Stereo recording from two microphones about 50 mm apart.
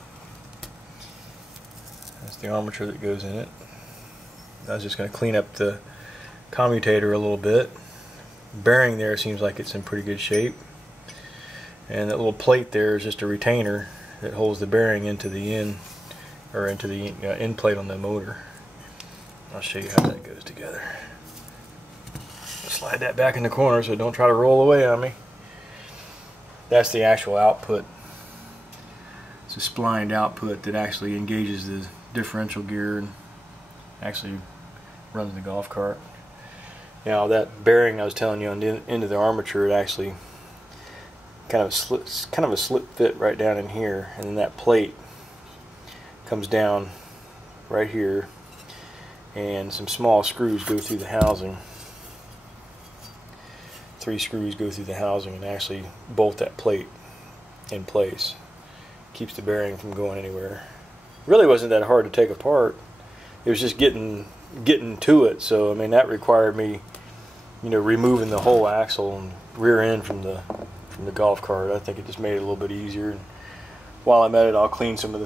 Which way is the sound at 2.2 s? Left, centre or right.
Centre.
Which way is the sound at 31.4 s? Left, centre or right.
Centre.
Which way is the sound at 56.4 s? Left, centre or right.
Centre.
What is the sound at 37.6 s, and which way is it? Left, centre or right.
Speech, centre.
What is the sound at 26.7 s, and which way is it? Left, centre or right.
Speech, centre.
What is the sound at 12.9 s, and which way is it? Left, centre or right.
Speech, centre.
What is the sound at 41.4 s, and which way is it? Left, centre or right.
Speech, centre.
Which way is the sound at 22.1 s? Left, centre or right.
Centre.